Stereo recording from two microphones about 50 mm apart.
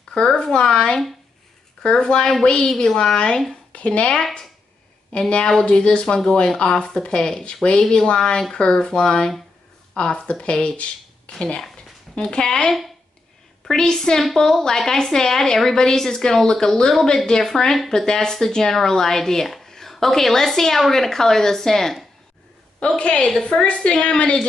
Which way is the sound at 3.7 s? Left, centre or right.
Left.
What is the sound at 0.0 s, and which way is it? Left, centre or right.
Speech, centre.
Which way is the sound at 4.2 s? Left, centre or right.
Centre.